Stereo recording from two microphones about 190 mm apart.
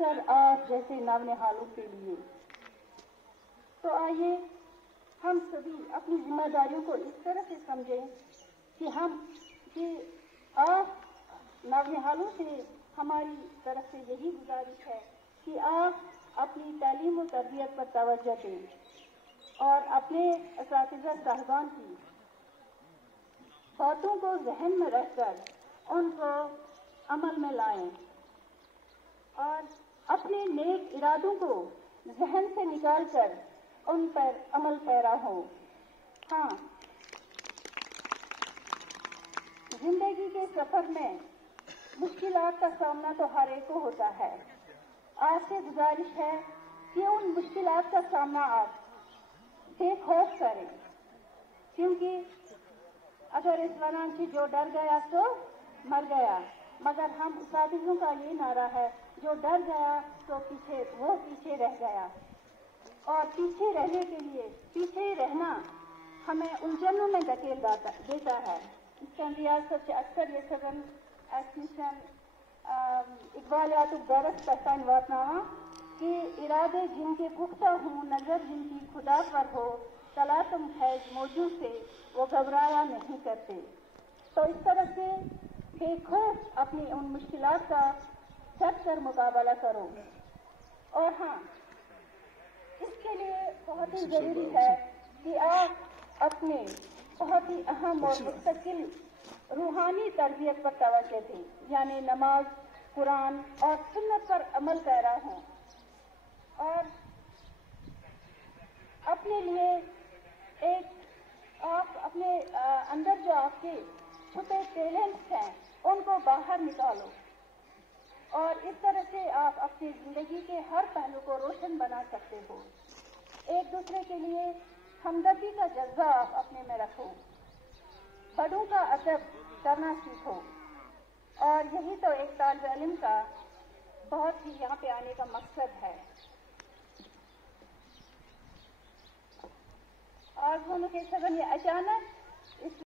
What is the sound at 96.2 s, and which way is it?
A woman's voice, 25° right (ahead or behind).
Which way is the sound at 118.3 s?
30° right (ahead or behind).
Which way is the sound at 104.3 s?
25° right (ahead or behind).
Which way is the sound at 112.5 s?
20° right (ahead or behind).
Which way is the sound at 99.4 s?
30° right (ahead or behind).